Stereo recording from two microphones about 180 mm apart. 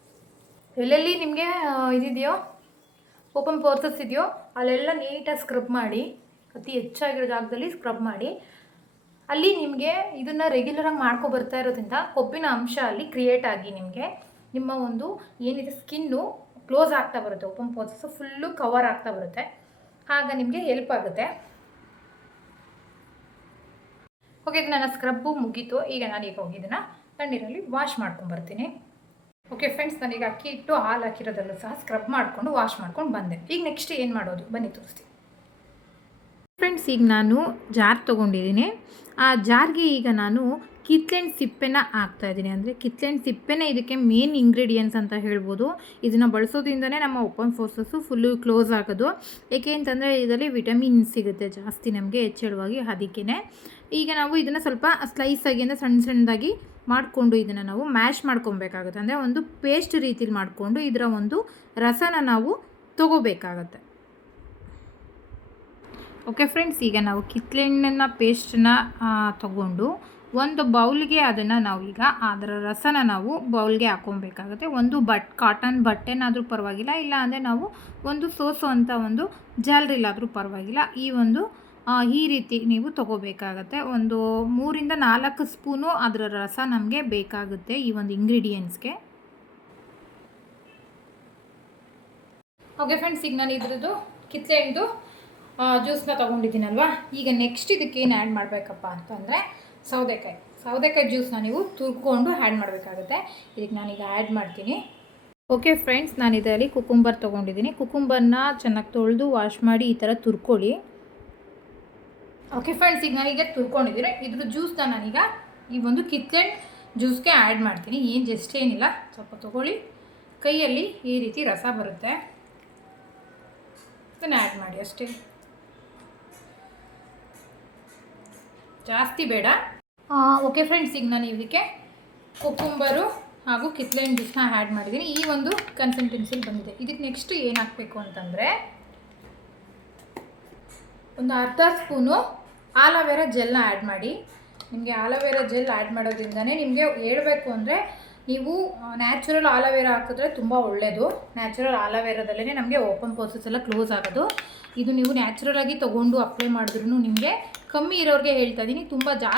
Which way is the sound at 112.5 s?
25° right (ahead or behind).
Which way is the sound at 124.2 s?
30° right (ahead or behind).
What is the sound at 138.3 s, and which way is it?
A woman's voice, 15° right (ahead or behind).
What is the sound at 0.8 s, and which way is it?
A woman's voice, 5° right (ahead or behind).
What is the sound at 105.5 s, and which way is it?
A woman's voice, 10° left (ahead or behind).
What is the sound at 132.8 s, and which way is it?
A woman's voice, 25° right (ahead or behind).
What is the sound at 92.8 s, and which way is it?
A woman's voice, 30° right (ahead or behind).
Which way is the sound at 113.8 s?
20° right (ahead or behind).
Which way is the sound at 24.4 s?
5° right (ahead or behind).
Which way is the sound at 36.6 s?
10° left (ahead or behind).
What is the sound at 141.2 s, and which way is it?
A woman's voice, 20° right (ahead or behind).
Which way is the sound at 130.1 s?
15° right (ahead or behind).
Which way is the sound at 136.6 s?
25° right (ahead or behind).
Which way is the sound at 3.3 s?
10° right (ahead or behind).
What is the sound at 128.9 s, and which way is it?
A woman's voice, 30° right (ahead or behind).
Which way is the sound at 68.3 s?
10° left (ahead or behind).